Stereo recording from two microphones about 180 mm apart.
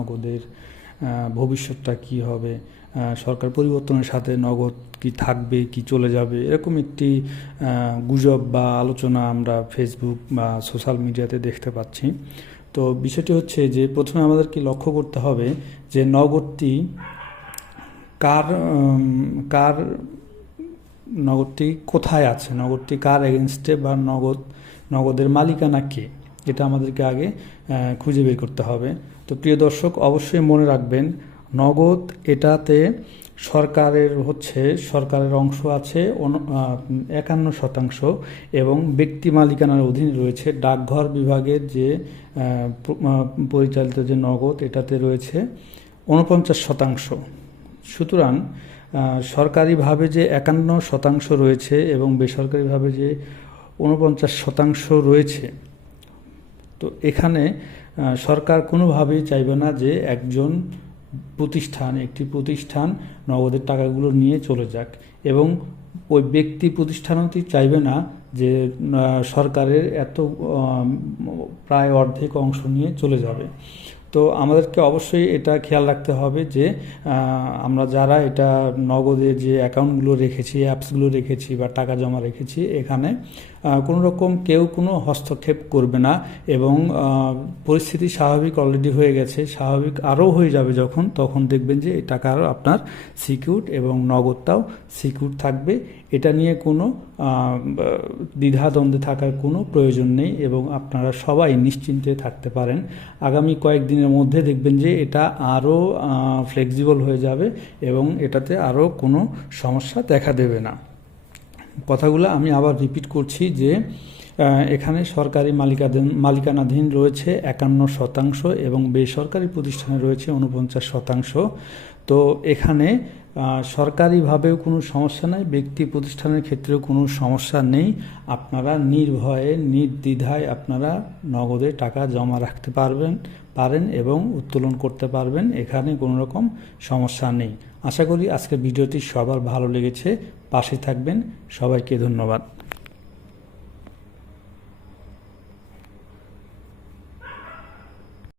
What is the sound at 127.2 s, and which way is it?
A man's voice, 50° left (ahead or behind).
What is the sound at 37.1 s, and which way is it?
A man's voice, 50° left (ahead or behind).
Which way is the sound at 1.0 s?
45° left (ahead or behind).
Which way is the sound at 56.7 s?
45° left (ahead or behind).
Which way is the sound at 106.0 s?
40° left (ahead or behind).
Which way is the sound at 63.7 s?
40° left (ahead or behind).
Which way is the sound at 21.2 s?
45° left (ahead or behind).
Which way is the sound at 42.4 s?
45° left (ahead or behind).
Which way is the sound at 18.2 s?
40° left (ahead or behind).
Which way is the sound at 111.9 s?
45° left (ahead or behind).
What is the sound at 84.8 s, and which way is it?
A man's voice, 40° left (ahead or behind).